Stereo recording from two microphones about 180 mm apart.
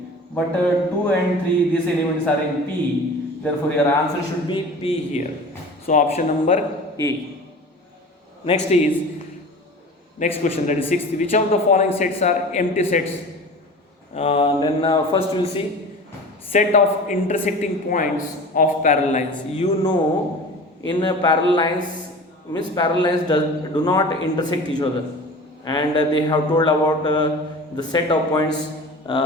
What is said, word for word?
but uh, two and three, these elements are in P. Therefore, your answer should be P here. So, option number A. Next is, next question, that is sixth. Which of the following sets are empty sets? Uh, then uh, first we will see set of intersecting points of parallel lines. You know, in a parallel lines, means parallel lines does, do not intersect each other, and uh, they have told about uh, the set of points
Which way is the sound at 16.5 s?
45° left (ahead or behind).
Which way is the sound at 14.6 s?
30° left (ahead or behind).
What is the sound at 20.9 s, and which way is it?
A man's voice, 25° left (ahead or behind).